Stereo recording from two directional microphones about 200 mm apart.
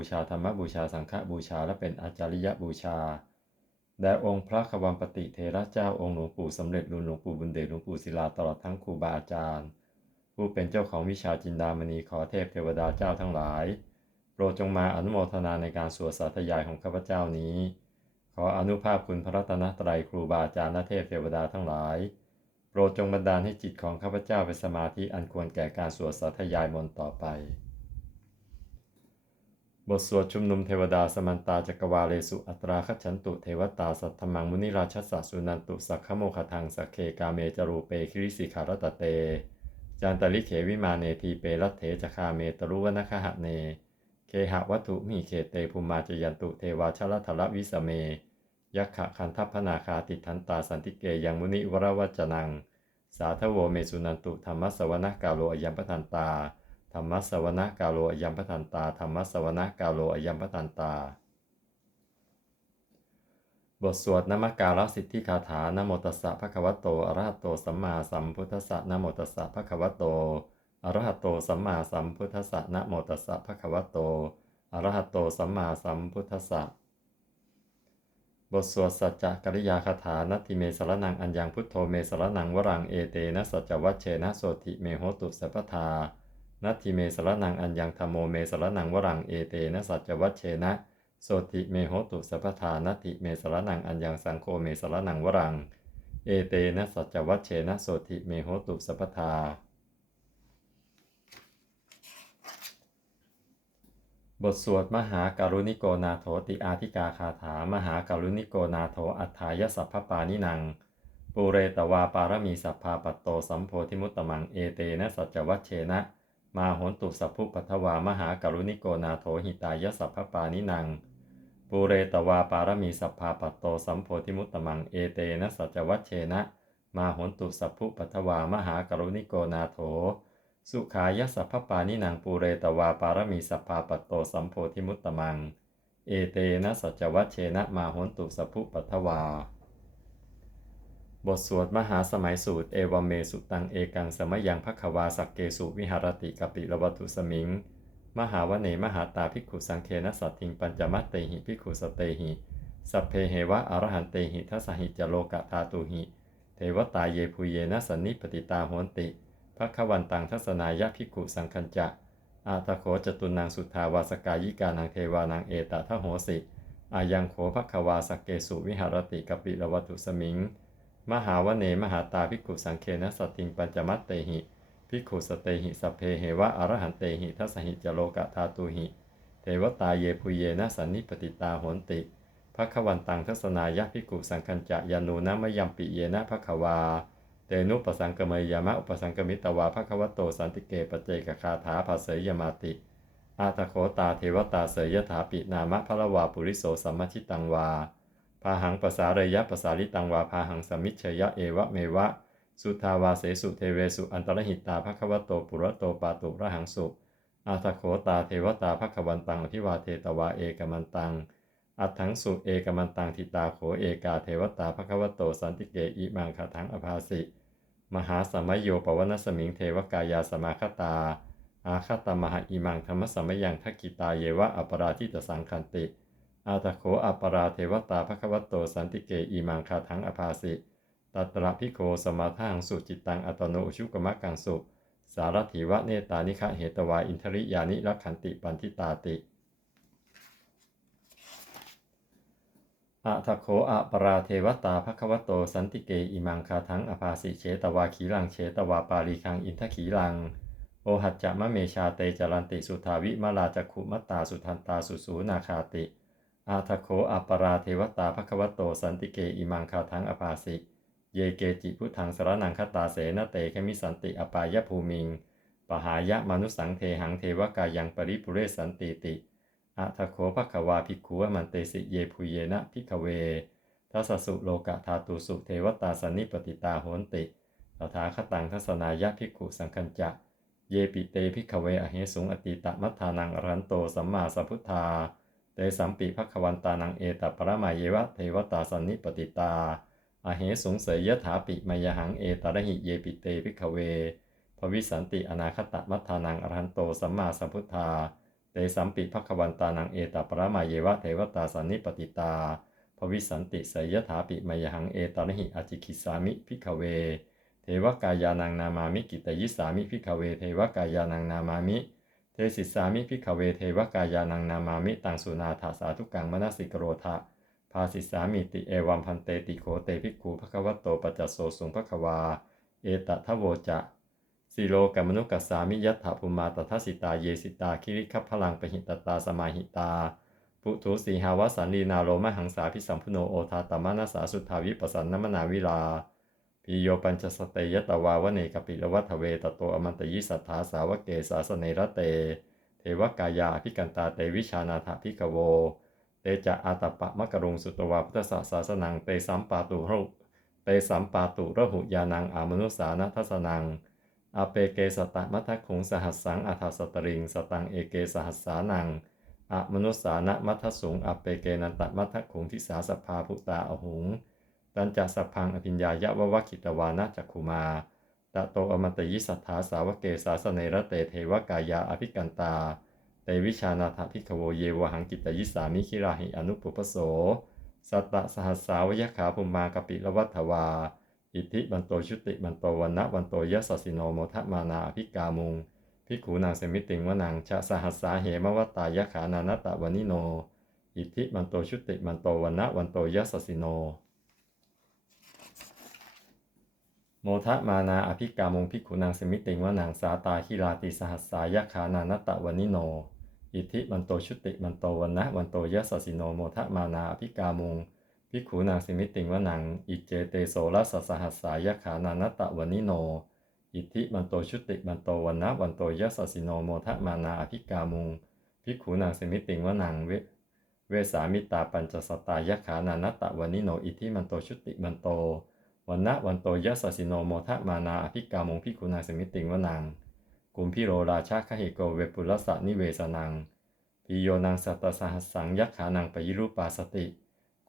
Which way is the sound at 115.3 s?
5° right (ahead or behind).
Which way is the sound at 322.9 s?
5° right (ahead or behind).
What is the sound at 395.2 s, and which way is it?
Rub, 45° left (ahead or behind).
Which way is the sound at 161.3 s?
5° right (ahead or behind).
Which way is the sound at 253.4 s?
5° right (ahead or behind).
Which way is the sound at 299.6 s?
5° right (ahead or behind).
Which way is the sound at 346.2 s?
5° right (ahead or behind).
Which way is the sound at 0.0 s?
5° right (ahead or behind).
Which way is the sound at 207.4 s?
5° right (ahead or behind).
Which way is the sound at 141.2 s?
5° right (ahead or behind).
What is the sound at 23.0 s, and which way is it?
Speech, 5° right (ahead or behind).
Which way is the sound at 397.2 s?
5° right (ahead or behind).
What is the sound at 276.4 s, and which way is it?
Speech, 5° right (ahead or behind).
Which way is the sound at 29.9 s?
5° right (ahead or behind).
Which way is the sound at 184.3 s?
5° right (ahead or behind).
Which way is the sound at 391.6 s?
5° right (ahead or behind).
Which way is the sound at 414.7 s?
5° right (ahead or behind).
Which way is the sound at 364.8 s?
5° right (ahead or behind).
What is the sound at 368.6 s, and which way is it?
Speech, 5° right (ahead or behind).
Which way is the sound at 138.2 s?
5° right (ahead or behind).